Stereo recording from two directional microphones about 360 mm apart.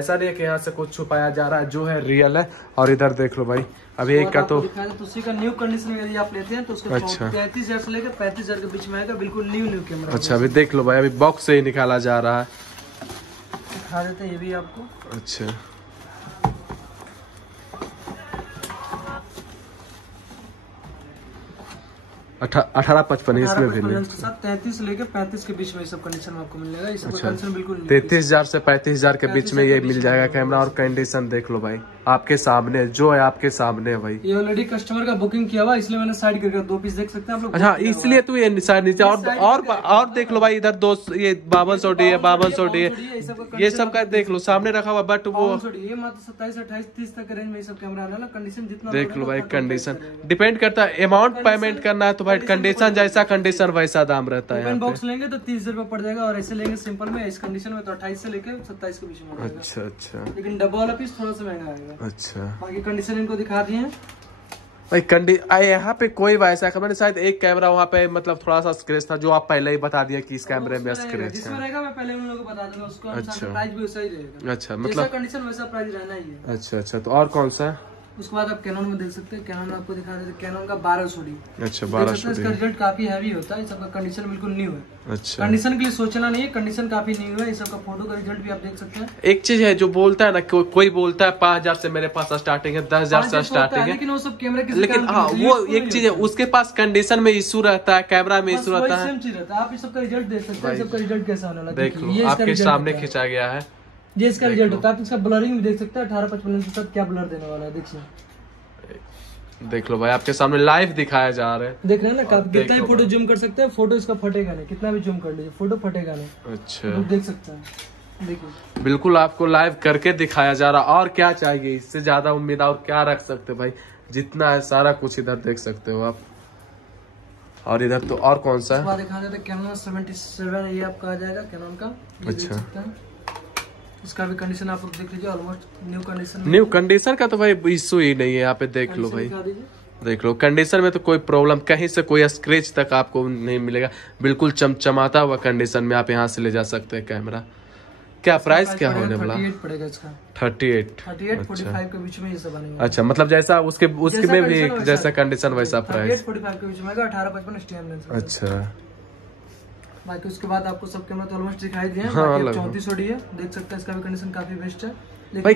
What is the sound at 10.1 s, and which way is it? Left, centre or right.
A man's voice, centre.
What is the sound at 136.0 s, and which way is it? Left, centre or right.
Speech, centre.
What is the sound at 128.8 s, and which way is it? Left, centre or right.
Speech, centre.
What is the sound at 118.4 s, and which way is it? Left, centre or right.
Speech, centre.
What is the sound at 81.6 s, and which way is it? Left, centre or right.
Speech, centre.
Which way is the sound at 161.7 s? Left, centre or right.
Centre.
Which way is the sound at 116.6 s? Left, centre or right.
Centre.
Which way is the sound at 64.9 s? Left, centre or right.
Centre.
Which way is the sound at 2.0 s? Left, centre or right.
Left.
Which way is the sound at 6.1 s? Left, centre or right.
Centre.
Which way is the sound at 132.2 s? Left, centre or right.
Centre.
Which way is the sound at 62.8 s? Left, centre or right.
Centre.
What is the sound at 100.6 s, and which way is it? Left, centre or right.
A man's voice, centre.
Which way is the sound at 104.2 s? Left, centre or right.
Centre.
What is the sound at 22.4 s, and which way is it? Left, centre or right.
A man's voice, centre.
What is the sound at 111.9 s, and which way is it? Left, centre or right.
Speech, centre.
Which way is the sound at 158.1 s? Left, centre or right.
Centre.